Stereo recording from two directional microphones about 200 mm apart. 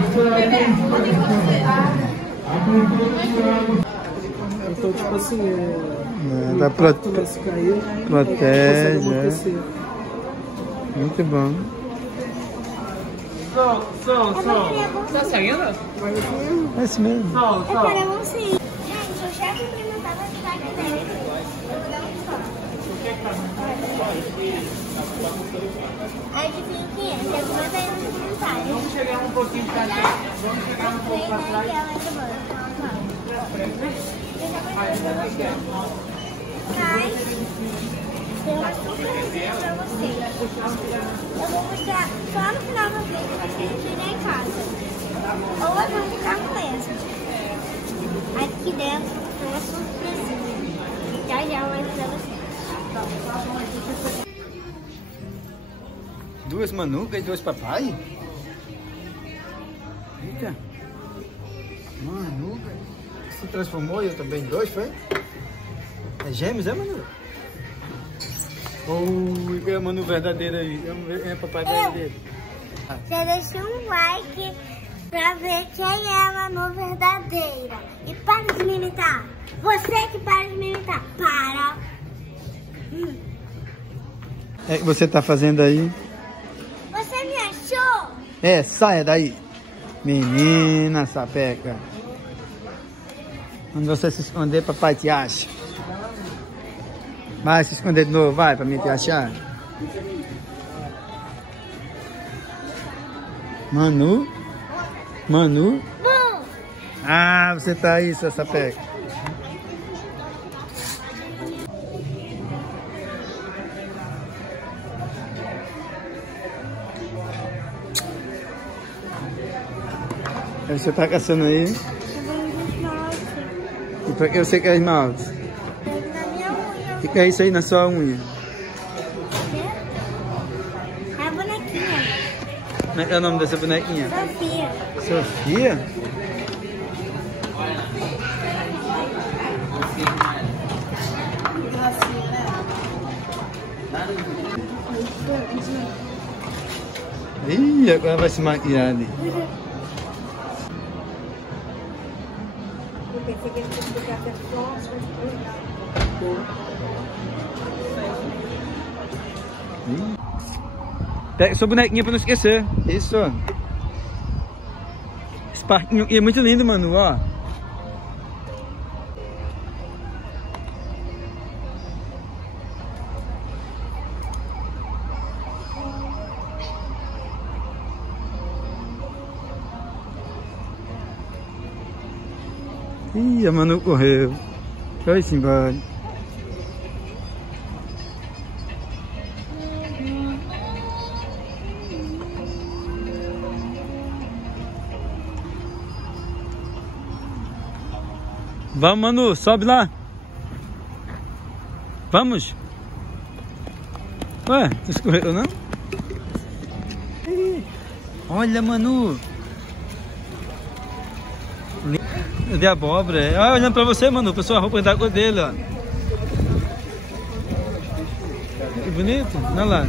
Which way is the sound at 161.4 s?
10° right (ahead or behind).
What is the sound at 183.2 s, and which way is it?
Speech, 15° right (ahead or behind).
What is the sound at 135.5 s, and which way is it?
A man's voice, 10° right (ahead or behind).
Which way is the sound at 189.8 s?
50° right (ahead or behind).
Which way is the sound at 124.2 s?
15° right (ahead or behind).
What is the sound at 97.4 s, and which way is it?
Speech, 10° right (ahead or behind).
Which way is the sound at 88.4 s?
10° right (ahead or behind).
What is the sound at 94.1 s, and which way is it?
Speech, 5° left (ahead or behind).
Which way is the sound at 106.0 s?
50° right (ahead or behind).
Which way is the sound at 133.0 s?
5° right (ahead or behind).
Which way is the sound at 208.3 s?
Centre (ahead or behind).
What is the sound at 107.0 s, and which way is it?
Speech, 10° right (ahead or behind).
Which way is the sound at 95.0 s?
10° right (ahead or behind).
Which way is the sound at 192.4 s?
50° right (ahead or behind).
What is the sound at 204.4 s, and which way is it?
Speech, 10° right (ahead or behind).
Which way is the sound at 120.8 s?
10° right (ahead or behind).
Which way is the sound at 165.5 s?
10° left (ahead or behind).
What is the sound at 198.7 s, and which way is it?
Speech, 10° right (ahead or behind).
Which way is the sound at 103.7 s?
25° right (ahead or behind).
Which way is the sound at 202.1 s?
10° right (ahead or behind).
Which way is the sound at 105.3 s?
25° right (ahead or behind).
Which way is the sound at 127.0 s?
15° right (ahead or behind).